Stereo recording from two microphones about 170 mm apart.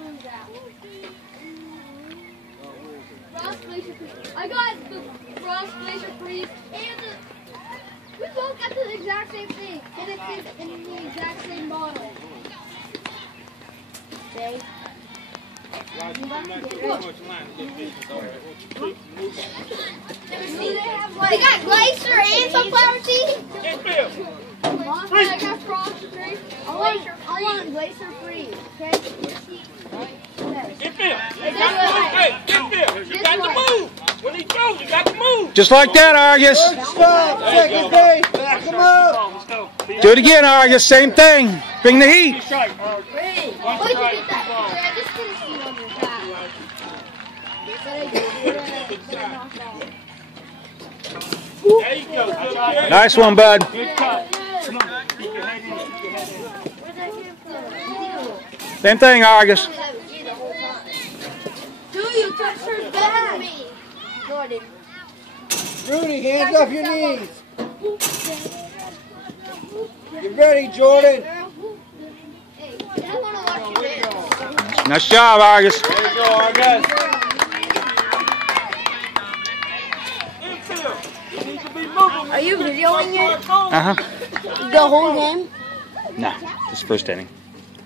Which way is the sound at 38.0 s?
45° left (ahead or behind).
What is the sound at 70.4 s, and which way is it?
A man's voice, 50° left (ahead or behind).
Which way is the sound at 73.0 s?
50° right (ahead or behind).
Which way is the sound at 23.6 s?
45° left (ahead or behind).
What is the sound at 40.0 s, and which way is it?
Speech, 25° left (ahead or behind).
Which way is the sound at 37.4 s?
40° left (ahead or behind).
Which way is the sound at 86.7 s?
15° left (ahead or behind).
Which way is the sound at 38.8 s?
45° left (ahead or behind).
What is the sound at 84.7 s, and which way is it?
A woman's voice, 25° right (ahead or behind).